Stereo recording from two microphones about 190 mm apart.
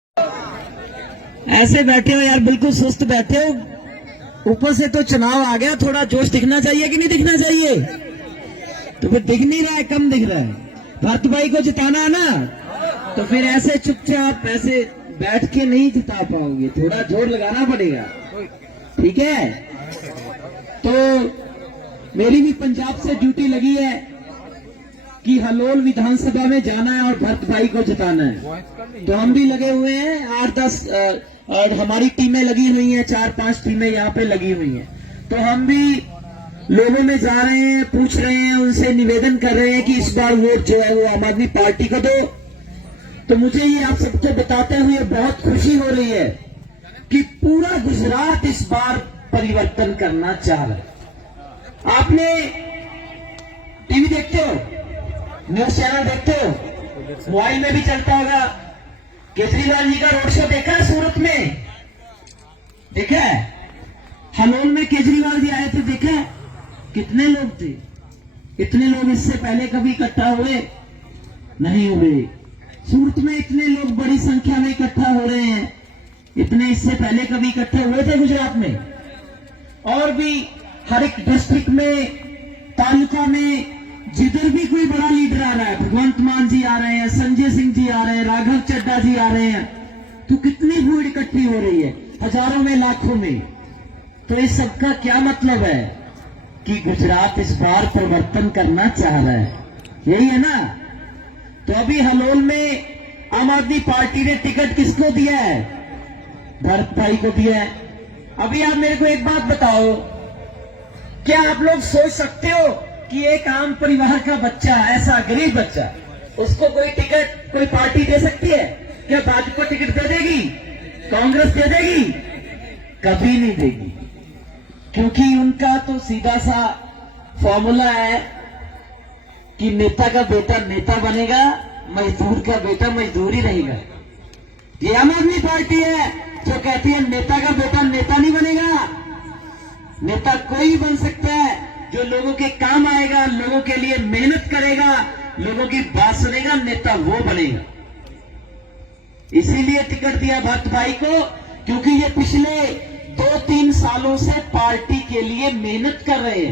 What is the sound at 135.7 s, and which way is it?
Speech, 55° right (ahead or behind).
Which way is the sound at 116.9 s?
60° right (ahead or behind).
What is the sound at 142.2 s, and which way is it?
A man's voice, 45° right (ahead or behind).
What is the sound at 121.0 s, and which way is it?
A man's voice, 70° right (ahead or behind).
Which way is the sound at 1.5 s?
45° right (ahead or behind).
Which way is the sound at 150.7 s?
70° right (ahead or behind).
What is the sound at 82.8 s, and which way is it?
A man's voice, 70° right (ahead or behind).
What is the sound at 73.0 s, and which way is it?
A man's voice, 65° right (ahead or behind).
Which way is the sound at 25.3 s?
65° right (ahead or behind).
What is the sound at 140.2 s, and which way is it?
Speech, 55° right (ahead or behind).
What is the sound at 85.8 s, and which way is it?
A man's voice, 45° right (ahead or behind).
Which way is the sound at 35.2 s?
60° right (ahead or behind).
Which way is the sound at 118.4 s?
65° right (ahead or behind).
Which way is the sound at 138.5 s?
30° right (ahead or behind).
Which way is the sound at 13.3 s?
50° right (ahead or behind).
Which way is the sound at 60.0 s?
65° right (ahead or behind).